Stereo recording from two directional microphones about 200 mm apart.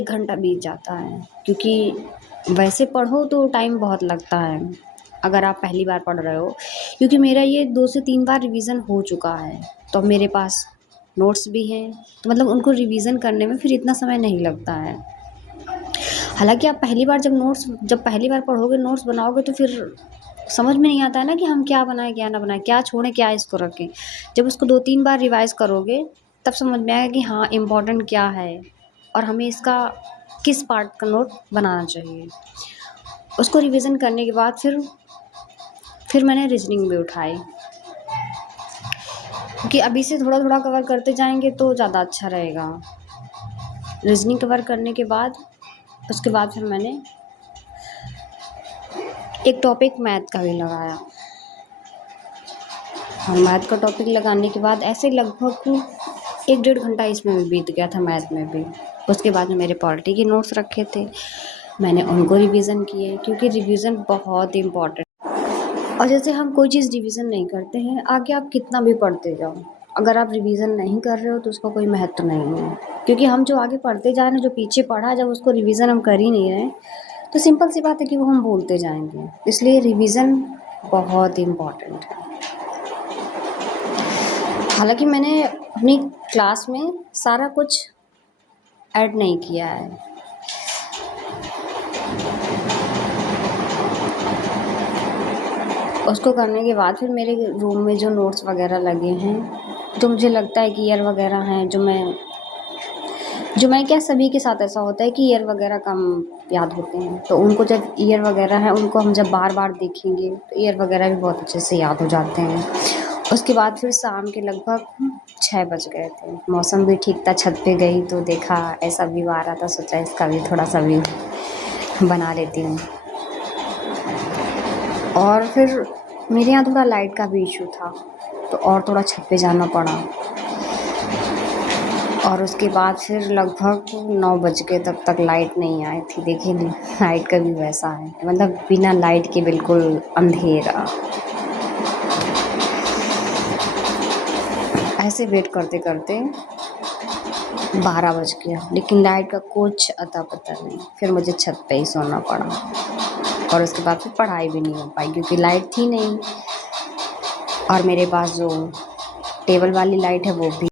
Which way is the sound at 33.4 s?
35° left (ahead or behind).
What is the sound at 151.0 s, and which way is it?
Speech, 15° left (ahead or behind).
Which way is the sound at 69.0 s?
20° left (ahead or behind).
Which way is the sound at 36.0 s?
35° left (ahead or behind).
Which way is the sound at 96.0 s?
25° left (ahead or behind).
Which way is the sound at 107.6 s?
15° left (ahead or behind).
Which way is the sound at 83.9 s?
25° left (ahead or behind).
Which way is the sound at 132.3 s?
20° left (ahead or behind).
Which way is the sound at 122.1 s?
20° left (ahead or behind).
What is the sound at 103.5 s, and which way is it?
A woman's voice, 25° left (ahead or behind).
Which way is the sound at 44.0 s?
35° left (ahead or behind).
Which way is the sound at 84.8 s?
25° left (ahead or behind).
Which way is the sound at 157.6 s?
10° left (ahead or behind).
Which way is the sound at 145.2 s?
20° left (ahead or behind).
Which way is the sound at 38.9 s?
40° left (ahead or behind).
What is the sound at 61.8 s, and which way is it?
A woman's voice, 30° left (ahead or behind).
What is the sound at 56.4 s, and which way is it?
A woman's voice, 35° left (ahead or behind).